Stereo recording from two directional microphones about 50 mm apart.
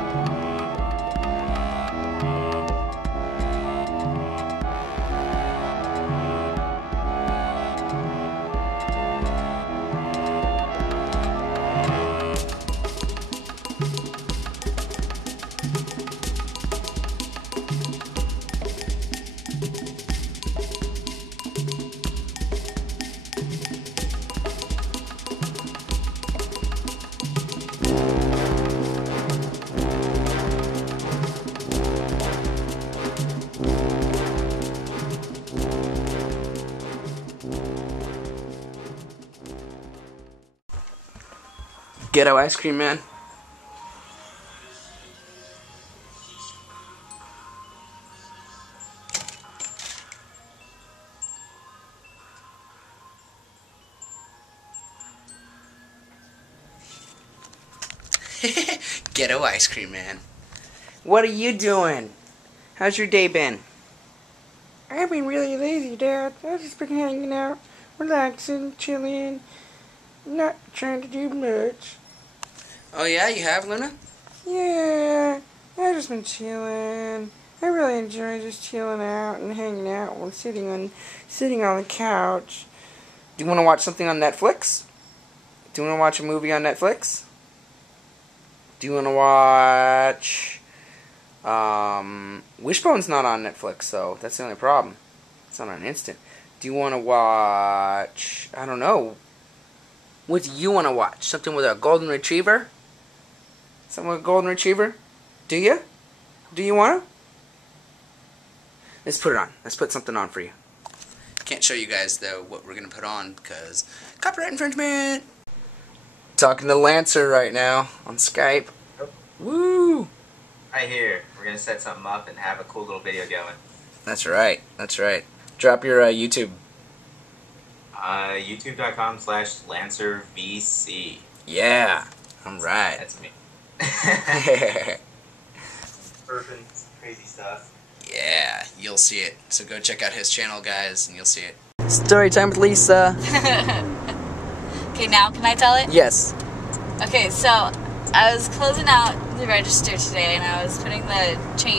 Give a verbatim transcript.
Ghetto Ice Cream Man. Ghetto Ice Cream Man. What are you doing? How's your day been? I've been really lazy, Dad. I've just been hanging out, relaxing, chilling, not trying to do much. Oh yeah, you have, Luna? Yeah, I've just been chilling. I really enjoy just chilling out and hanging out while sitting on sitting on the couch. Do you want to watch something on Netflix? Do you want to watch a movie on Netflix? Do you want to watch... Um, Wishbone's not on Netflix, so that's the only problem. It's not on Instant. Do you want to watch... I don't know. What do you want to watch? Something with a golden retriever? Something with a golden retriever? Do you? Do you want to? Let's put it on. Let's put something on for you. Can't show you guys, though, what we're going to put on, because copyright infringement! Talking to Lancer right now on Skype. Oh. Woo! Hi, here. We're going to set something up and have a cool little video going. That's right. That's right. Drop your uh, YouTube. Uh, YouTube.com slash LancerVC. Yeah. I'm right. That's me. Urban, crazy stuff. Yeah, you'll see it. So go check out his channel, guys, and you'll see it. Story time with Lisa. Okay, now can I tell it? Yes. Okay, so I was closing out the register today, and I was putting the change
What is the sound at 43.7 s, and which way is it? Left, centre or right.
Music, centre.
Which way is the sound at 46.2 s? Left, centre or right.
Centre.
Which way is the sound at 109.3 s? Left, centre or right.
Centre.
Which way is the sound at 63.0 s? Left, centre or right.
Centre.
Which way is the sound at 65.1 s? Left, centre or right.
Centre.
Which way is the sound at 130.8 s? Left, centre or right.
Centre.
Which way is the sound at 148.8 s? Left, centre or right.
Right.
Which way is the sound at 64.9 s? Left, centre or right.
Centre.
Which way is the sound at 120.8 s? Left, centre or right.
Centre.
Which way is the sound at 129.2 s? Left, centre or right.
Centre.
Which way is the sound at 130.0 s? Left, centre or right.
Centre.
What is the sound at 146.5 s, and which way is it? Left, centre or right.
Vehicle, right.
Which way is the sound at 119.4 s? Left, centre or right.
Centre.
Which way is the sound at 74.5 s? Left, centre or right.
Right.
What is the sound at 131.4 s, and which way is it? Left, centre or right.
Speech, centre.